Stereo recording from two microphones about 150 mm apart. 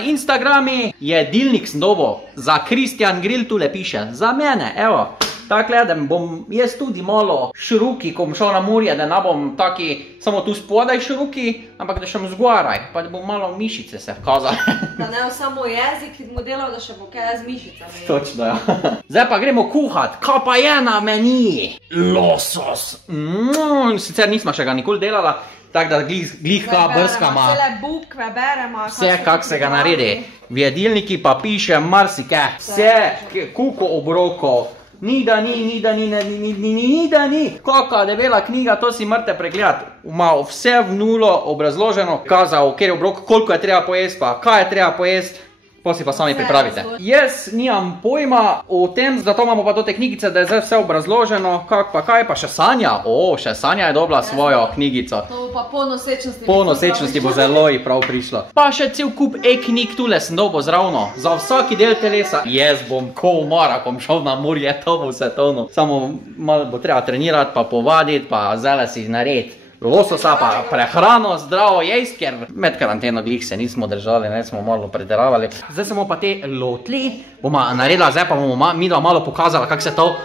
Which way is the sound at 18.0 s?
10° right (ahead or behind).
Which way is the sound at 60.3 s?
Centre (ahead or behind).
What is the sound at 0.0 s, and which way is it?
A man's voice, centre (ahead or behind).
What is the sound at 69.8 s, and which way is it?
Speech, 20° right (ahead or behind).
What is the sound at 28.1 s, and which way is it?
A woman's voice, 10° left (ahead or behind).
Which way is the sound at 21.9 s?
70° right (ahead or behind).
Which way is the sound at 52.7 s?
5° left (ahead or behind).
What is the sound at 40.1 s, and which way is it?
Speech, centre (ahead or behind).